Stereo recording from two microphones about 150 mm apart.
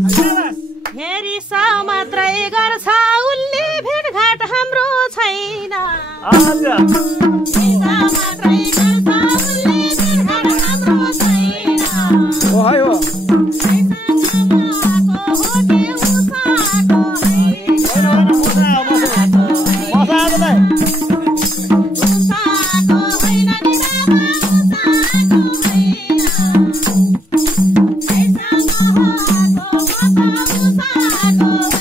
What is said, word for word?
हेरी सा मात्रै गर्छ उल्ले भेटघाट हाम्रो छैन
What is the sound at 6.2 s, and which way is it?
Speech, 10° left (ahead or behind).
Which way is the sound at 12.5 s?
40° left (ahead or behind).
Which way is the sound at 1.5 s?
5° right (ahead or behind).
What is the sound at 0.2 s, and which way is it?
Speech, 70° right (ahead or behind).